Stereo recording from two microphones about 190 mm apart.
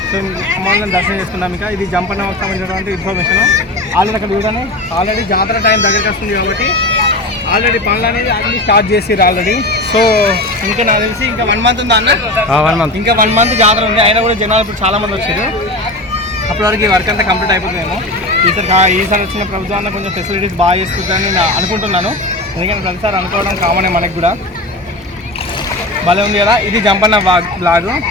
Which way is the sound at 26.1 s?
25° right (ahead or behind).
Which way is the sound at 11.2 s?
70° right (ahead or behind).